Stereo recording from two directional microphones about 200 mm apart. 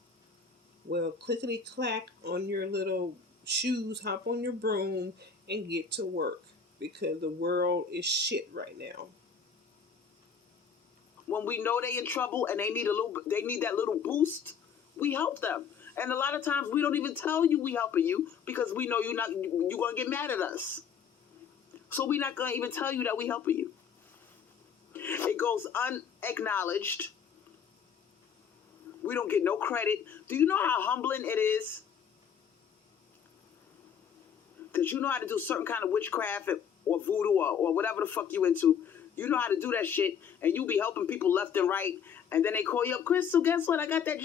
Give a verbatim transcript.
Well, clickety clack on your little shoes, hop on your broom, and get to work, because the world is shit right now. When we know they in trouble and they need a little, they need that little boost, we help them. And a lot of times we don't even tell you we helping you because we know you're not, you're gonna get mad at us. So we're not gonna even tell you that we helping you. It goes unacknowledged. We don't get no credit. Do you know how humbling it is? Because you know how to do certain kind of witchcraft or voodoo or, or whatever the fuck you into. You know how to do that shit, and you be helping people left and right, and then they call you up, Crystal, guess what? I got that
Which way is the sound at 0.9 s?
55° right (ahead or behind).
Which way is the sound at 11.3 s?
10° left (ahead or behind).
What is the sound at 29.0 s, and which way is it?
Speech, 10° left (ahead or behind).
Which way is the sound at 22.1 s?
10° left (ahead or behind).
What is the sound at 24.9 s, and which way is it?
Speech, 10° left (ahead or behind).